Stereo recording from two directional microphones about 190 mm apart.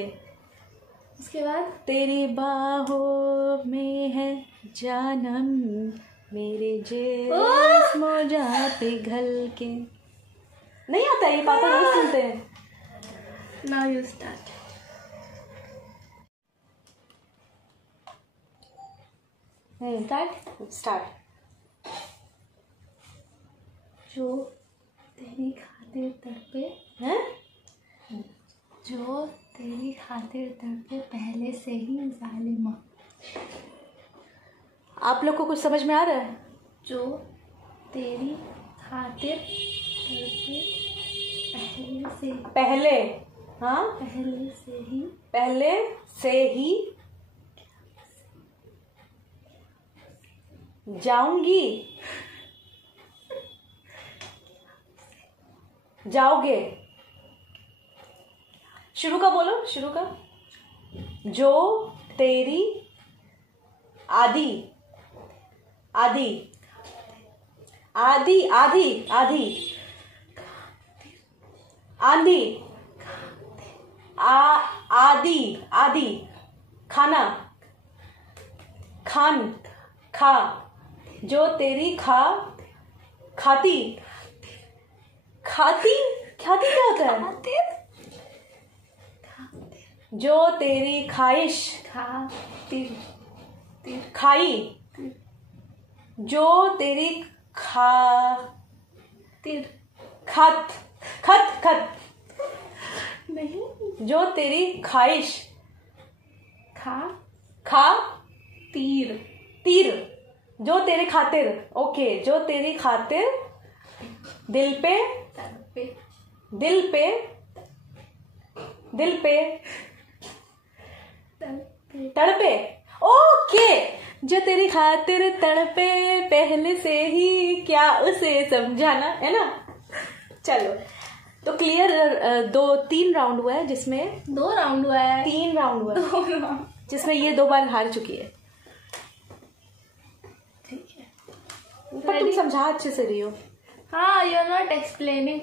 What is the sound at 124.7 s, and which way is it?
Music, 10° right (ahead or behind).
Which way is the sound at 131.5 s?
15° right (ahead or behind).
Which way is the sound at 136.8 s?
10° right (ahead or behind).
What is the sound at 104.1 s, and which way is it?
A woman's voice, 10° right (ahead or behind).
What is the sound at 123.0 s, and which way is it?
A woman's voice, 10° right (ahead or behind).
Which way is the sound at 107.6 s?
10° right (ahead or behind).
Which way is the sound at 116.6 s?
10° right (ahead or behind).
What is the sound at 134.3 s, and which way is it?
A woman's voice, 10° left (ahead or behind).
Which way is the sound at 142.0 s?
15° right (ahead or behind).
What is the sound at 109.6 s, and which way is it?
A woman's voice, 10° right (ahead or behind).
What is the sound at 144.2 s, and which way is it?
A woman's voice, 10° left (ahead or behind).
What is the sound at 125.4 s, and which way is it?
A woman's voice, 10° right (ahead or behind).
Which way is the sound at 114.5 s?
10° right (ahead or behind).